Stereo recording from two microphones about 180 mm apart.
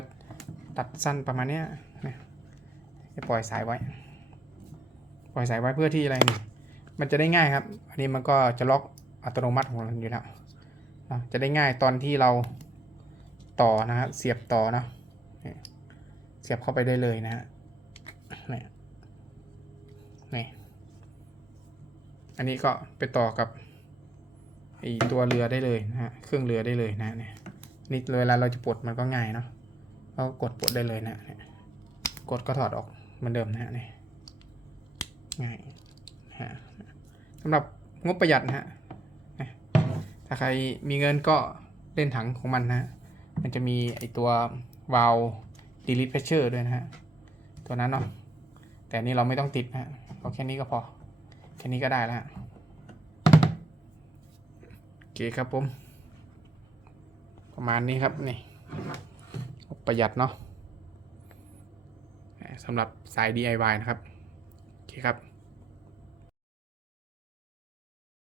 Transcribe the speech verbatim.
ตัดสั้นประมาณนี้นะจะปล่อยสายไว้ปล่อยสายไว้เพื่อที่อะไรนี่มันจะได้ง่ายครับอันนี้มันก็จะล็อกอัตโนมัติของมันอยู่แล้วจะได้ง่ายตอนที่เราต่อนะฮะเสียบต่อเนาะเสียบเข้าไปได้เลยนะฮะนี่นี่อันนี้ก็ไปต่อกับไอตัวเรือได้เลยนะฮะเครื่องเรือได้เลยนะเนี่ยนี่เวลาเราจะปลดมันก็ง่ายเนาะเรากดปลดได้เลยนะกดก็ถอดออกเหมือนเดิมนะฮะนี่ง่ายฮะสำหรับงบประหยัดนะฮะถ้าใครมีเงินก็เล่นถังของมันนะมันจะมีไอตัววาล์ว delete pressure ด้วยนะฮะตัวนั้นเนาะแต่นี่เราไม่ต้องติดนะเราแค่นี้ก็พอแค่นี้ก็ได้แล้วโอเคครับผมประมาณนี้ครับนี่ประหยัดเนาะสำหรับสาย ดี ไอ วาย นะครับโอเคครับ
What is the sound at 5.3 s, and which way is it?
Speech, 10° left (ahead or behind).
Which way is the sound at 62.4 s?
60° right (ahead or behind).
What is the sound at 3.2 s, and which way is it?
Speech, 15° left (ahead or behind).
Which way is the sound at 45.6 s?
15° left (ahead or behind).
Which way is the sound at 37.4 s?
5° left (ahead or behind).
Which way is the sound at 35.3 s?
20° left (ahead or behind).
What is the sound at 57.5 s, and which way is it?
Speech, 30° right (ahead or behind).